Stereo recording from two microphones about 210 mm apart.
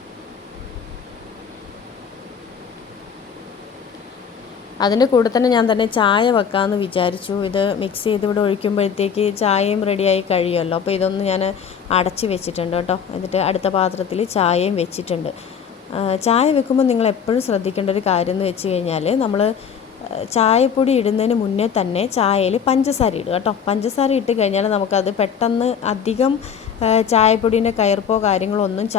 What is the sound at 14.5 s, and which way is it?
A woman's voice, 30° left (ahead or behind).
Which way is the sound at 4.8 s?
20° left (ahead or behind).